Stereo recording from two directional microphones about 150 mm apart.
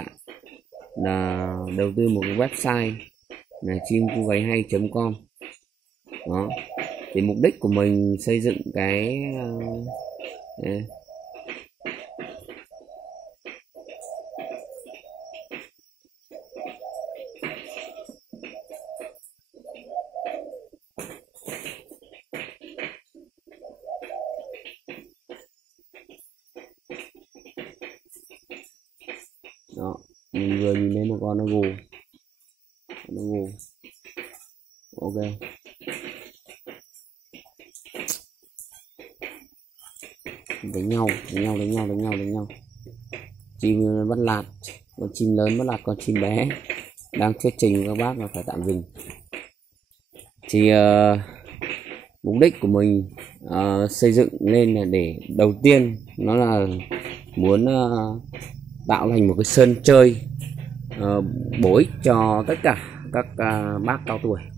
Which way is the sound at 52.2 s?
Centre (ahead or behind).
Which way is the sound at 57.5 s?
5° right (ahead or behind).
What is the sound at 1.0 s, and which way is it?
Speech, 10° left (ahead or behind).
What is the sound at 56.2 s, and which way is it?
Speech, 15° left (ahead or behind).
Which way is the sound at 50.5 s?
Centre (ahead or behind).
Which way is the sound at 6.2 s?
5° left (ahead or behind).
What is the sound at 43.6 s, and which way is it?
Speech, 15° left (ahead or behind).